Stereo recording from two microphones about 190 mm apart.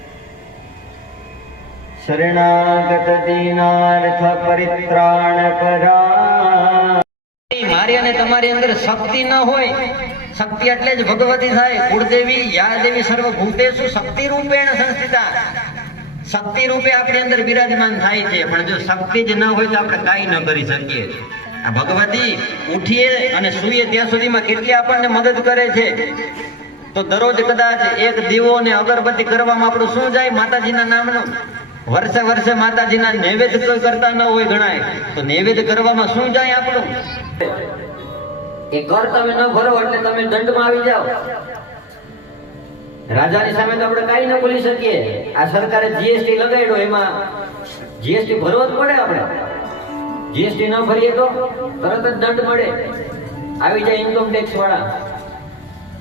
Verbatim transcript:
शरणागत दीनार्थ परित्राणपरा। मारी अने तमारी अंदर शक्ति न होय, शक्ति એટલે જ ભગવતી થાય। કુળદેવી યા દેવી સર્વભૂતેષુ શક્તિ રૂપેણ સંસ્થિતા। શક્તિ રૂપે આપણી અંદર બિરાજમાન થાય છે, પણ જો શક્તિ જ ન હોય તો આપણે કાઈ ન કરી શકીએ। આ ભગવતી ઉઠીએ અને સૂઈએ ત્યાં સુધીમાં કેટલી આપણને મદદ કરે છે। તો દરરોજ કદાચ એક દીવો અને અગરબત્તી કરવામાં આપણું શું જાય? માતાજીના નામનો વર્ષે વર્ષે માતાજીના નૈવેદ્ય કરતા ન હોય ઘણાય, તો નૈવેદ્ય કરવામાં શું જાય આપણું? એ કર તમે ન ભરો એટલે તમે દંડમાં આવી જાઓ। રાજાની સામે તો આપણે કાઈ ન બોલી શકીએ। આ સરકારે જીએસટી લગાડ્યો, એમાં જીએસટી ભરવો જ પડે। આપણે જીએસટી ન ભરીએ તો તરત જ દંડ મળે, આવી જાય ઇન્કમ ટેક્સ વાળા।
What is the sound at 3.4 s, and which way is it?
Mantra, 50° left (ahead or behind).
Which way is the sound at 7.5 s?
55° left (ahead or behind).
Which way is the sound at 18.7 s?
75° left (ahead or behind).